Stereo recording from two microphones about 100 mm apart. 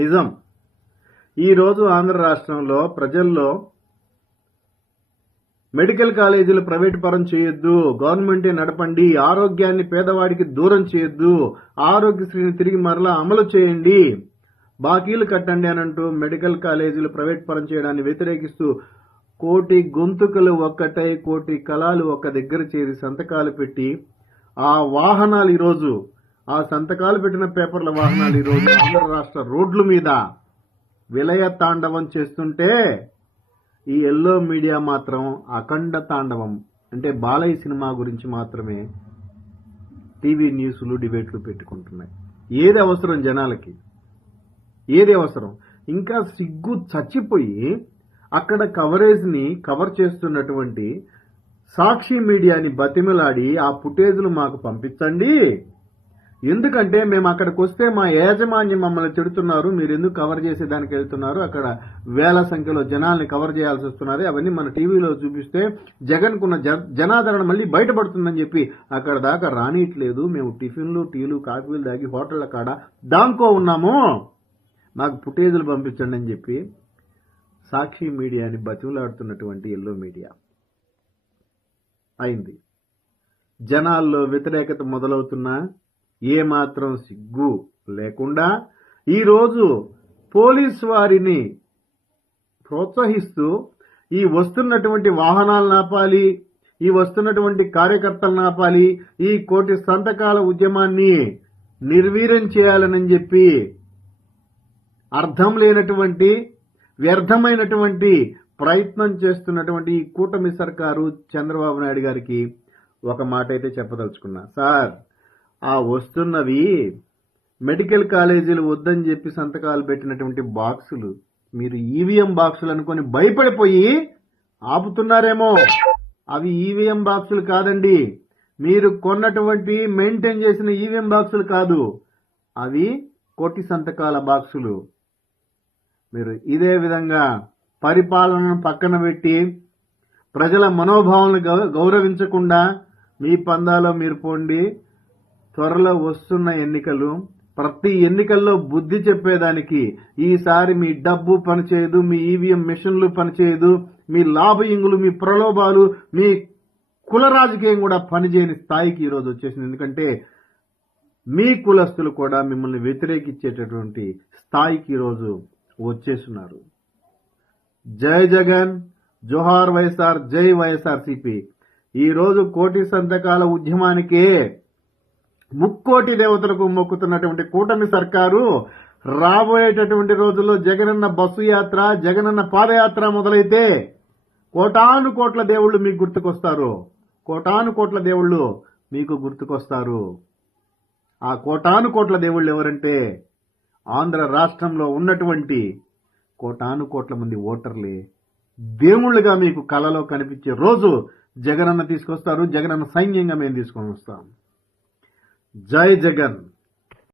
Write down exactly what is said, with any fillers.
నిజం. ఈరోజు ఆంధ్ర రాష్ట్రంలో ప్రజల్లో మెడికల్ కాలేజీలు ప్రైవేట్ పరం చేయొద్దు, గవర్నమెంటే నడపండి, ఆరోగ్యాన్ని పేదవాడికి దూరం చేయొద్దు, ఆరోగ్యశ్రీని తిరిగి మరలా అమలు చేయండి, బాకీలు కట్టండి అనంటూ మెడికల్ కాలేజీలు ప్రైవేట్ పరం చేయడాన్ని వ్యతిరేకిస్తూ కోటి గొంతుకలు ఒక్కటై కోటి కళాలు ఒక్క దగ్గర చేరి సంతకాలు పెట్టి ఆ వాహనాలు ఈరోజు ఆ సంతకాలు పెట్టిన పేపర్ల వాహనాలు ఈరోజు ఆంధ్ర రాష్ట్ర రోడ్ల మీద విలయ తాండవం చేస్తుంటే ఈ ఎల్లో మీడియా మాత్రం అఖండ తాండవం అంటే బాలయ్య సినిమా గురించి మాత్రమే టీవీ న్యూస్లు డిబేట్లు పెట్టుకుంటున్నాయి. ఏది అవసరం జనాలకి? ఏది అవసరం? ఇంకా సిగ్గు చచ్చిపోయి అక్కడ కవరేజ్ ని కవర్ చేస్తున్నటువంటి సాక్షి మీడియాని బతిమలాడి ఆ ఫుటేజ్లు మాకు పంపించండి, ఎందుకంటే మేము అక్కడికి వస్తే మా యాజమాన్యం మమ్మల్ని తిడుతున్నారు, మీరు ఎందుకు కవర్ చేసేదానికి వెళ్తున్నారు, అక్కడ వేల సంఖ్యలో జనాల్ని కవర్ చేయాల్సి వస్తున్నది, అవన్నీ మన టీవీలో చూపిస్తే జగన్ కున్న జనాదరణ మళ్ళీ బయటపడుతుందని చెప్పి అక్కడ దాకా రానియట్లేదు. మేము టిఫిన్లు టీలు కాఫీలు దాగి హోటళ్ల కాడ దాంకో ఉన్నాము, మాకు ఫుటేజ్లు పంపించండి అని చెప్పి సాక్షి మీడియాని బతిమలాడుతున్నటువంటి ఎల్లో మీడియా అయింది. జనాల్లో వ్యతిరేకత మొదలవుతున్నా ఏమాత్రం సిగ్గు లేకుండా ఈరోజు పోలీసు వారిని ప్రోత్సహిస్తూ ఈ వస్తున్నటువంటి వాహనాలను ఆపాలి, ఈ వస్తున్నటువంటి కార్యకర్తలను ఆపాలి, ఈ కోటి సంతకాల ఉద్యమాన్ని నిర్వీర్యం చేయాలని చెప్పి అర్థం లేనటువంటి వ్యర్థమైనటువంటి ప్రయత్నం చేస్తున్నటువంటి ఈ కూటమి సర్కారు చంద్రబాబు నాయుడు గారికి ఒక మాట అయితే చెప్పదలుచుకున్నా. సార్, ఆ వస్తున్నవి మెడికల్ కాలేజీలు వద్దని చెప్పి సంతకాలు పెట్టినటువంటి బాక్సులు మీరు ఈవీఎం బాక్సులు అనుకొని భయపడిపోయి ఆపుతున్నారేమో. అవి ఈవీఎం బాక్సులు కాదండి, మీరు కొన్నటువంటి మెయింటైన్ చేసిన ఈవీఎం బాక్సులు కాదు, అవి కోటి సంతకాల బాక్సులు. మీరు ఇదే విధంగా పరిపాలనను పక్కన పెట్టి ప్రజల మనోభావాలను గౌరవించకుండా మీ పందాలో మీరు పోండి. త్వరలో వస్తున్న ఎన్నికలు, ప్రతి ఎన్నికల్లో బుద్ధి చెప్పేదానికి ఈసారి మీ డబ్బు పనిచేయదు, మీ ఈవీఎం మిషన్లు పనిచేయదు, మీ లాబింగ్లు, మీ ప్రలోభాలు, మీ కుల రాజకీయం కూడా పనిచేయని స్థాయికి ఈరోజు వచ్చేసింది. ఎందుకంటే మీ కులస్తులు కూడా మిమ్మల్ని వ్యతిరేకించేటటువంటి స్థాయికి ఈరోజు వచ్చేస్తున్నారు. జై జగన్, జోహార్ వైఎస్ఆర్, జై వైఎస్ఆర్సీపీ. ఈ రోజు కోటి సంతకాల ఉద్యమానికే ముక్కోటి దేవతలకు మొక్కుతున్నటువంటి కూటమి సర్కారు రాబోయేటటువంటి రోజుల్లో జగనన్న బస్సు యాత్ర, జగనన్న పాదయాత్ర మొదలైతే కోటాను కోట్ల దేవుళ్లు మీకు గుర్తుకొస్తారు. కోటాను కోట్ల దేవుళ్లు మీకు గుర్తుకొస్తారు. ఆ కోటాను కోట్ల దేవుళ్లు ఎవరంటే ఆంధ్ర రాష్ట్రంలో ఉన్నటువంటి కోటాను కోట్ల మంది ఓటర్లే దేవుళ్లుగా మీకు కళలో కనిపించే రోజు జగనన్న తీసుకొస్తారు. జగనన్న సైన్యంగా మేము తీసుకొని వస్తాం. జై జగన్.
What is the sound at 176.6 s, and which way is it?
A man's voice, 45° left (ahead or behind).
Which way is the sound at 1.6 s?
40° left (ahead or behind).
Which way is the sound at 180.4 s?
40° left (ahead or behind).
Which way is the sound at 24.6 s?
30° left (ahead or behind).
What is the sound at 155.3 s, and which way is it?
A man's voice, 30° left (ahead or behind).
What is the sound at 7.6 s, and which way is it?
A man's voice, 30° left (ahead or behind).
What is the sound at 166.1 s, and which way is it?
A man's voice, 35° left (ahead or behind).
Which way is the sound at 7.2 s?
45° left (ahead or behind).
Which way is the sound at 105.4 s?
35° left (ahead or behind).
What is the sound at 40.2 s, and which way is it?
Speech, 35° left (ahead or behind).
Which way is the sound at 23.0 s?
35° left (ahead or behind).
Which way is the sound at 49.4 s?
35° left (ahead or behind).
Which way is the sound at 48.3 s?
35° left (ahead or behind).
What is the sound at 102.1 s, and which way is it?
A man's voice, 35° left (ahead or behind).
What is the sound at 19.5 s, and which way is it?
A man's voice, 30° left (ahead or behind).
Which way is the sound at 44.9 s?
35° left (ahead or behind).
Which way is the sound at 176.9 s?
30° left (ahead or behind).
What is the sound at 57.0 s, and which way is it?
A man's voice, 35° left (ahead or behind).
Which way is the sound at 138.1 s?
35° left (ahead or behind).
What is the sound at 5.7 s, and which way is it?
A man's voice, 30° left (ahead or behind).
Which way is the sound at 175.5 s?
30° left (ahead or behind).